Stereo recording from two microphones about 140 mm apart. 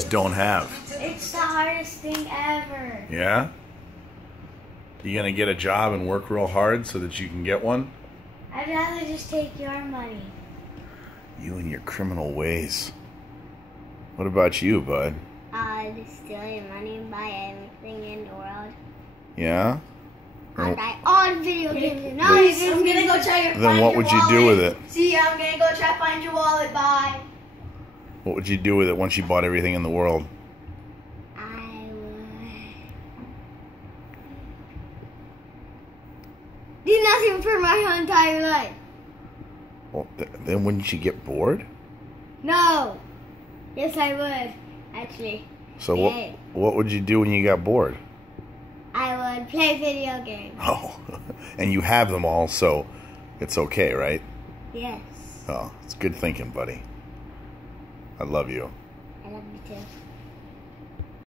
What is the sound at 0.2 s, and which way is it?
Child singing, 10° right (ahead or behind).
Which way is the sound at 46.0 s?
15° right (ahead or behind).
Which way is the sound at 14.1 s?
5° right (ahead or behind).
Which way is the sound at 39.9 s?
5° right (ahead or behind).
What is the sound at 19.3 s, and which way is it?
Speech, 5° right (ahead or behind).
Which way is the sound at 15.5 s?
15° right (ahead or behind).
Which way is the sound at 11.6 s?
5° right (ahead or behind).